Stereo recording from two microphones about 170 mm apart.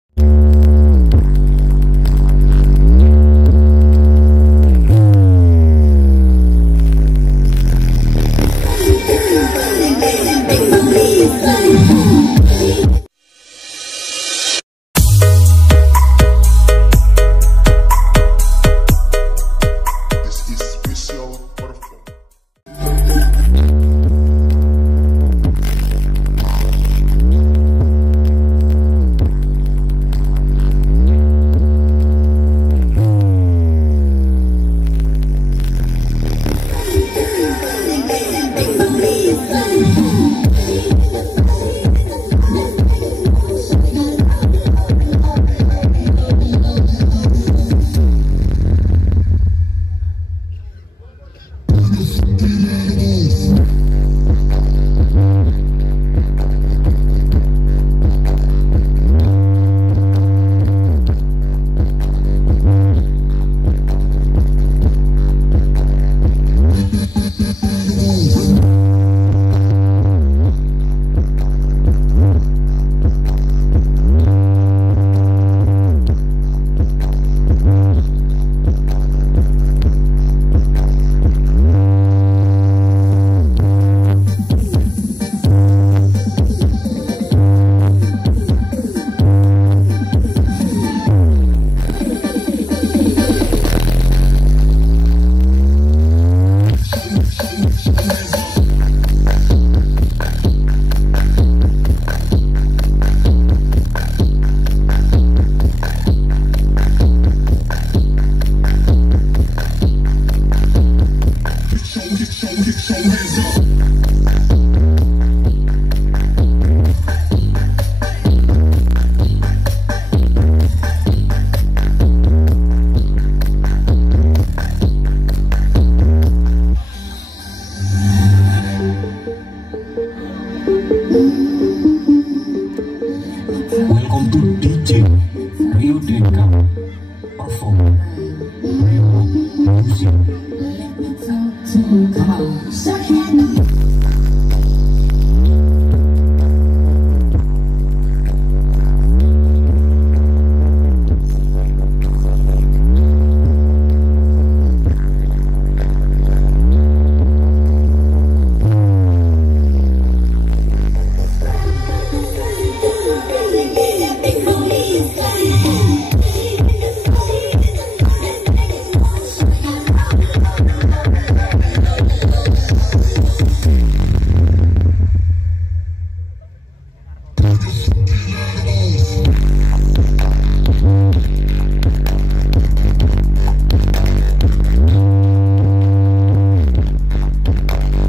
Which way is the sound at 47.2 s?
20° left (ahead or behind).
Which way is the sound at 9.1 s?
5° left (ahead or behind).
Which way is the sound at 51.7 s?
20° left (ahead or behind).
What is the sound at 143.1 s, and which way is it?
Music, 20° right (ahead or behind).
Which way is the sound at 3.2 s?
30° left (ahead or behind).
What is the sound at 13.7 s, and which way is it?
Music, centre (ahead or behind).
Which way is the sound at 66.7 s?
20° left (ahead or behind).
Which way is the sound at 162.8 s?
35° right (ahead or behind).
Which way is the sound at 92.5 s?
25° left (ahead or behind).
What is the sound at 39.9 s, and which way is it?
Music, 30° left (ahead or behind).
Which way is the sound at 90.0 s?
25° left (ahead or behind).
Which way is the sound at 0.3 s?
25° left (ahead or behind).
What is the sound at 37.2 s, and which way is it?
Music, 5° left (ahead or behind).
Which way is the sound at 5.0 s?
35° left (ahead or behind).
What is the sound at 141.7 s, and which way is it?
Music, 15° right (ahead or behind).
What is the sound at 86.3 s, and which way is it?
Music, 25° left (ahead or behind).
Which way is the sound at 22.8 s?
10° left (ahead or behind).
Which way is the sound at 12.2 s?
30° left (ahead or behind).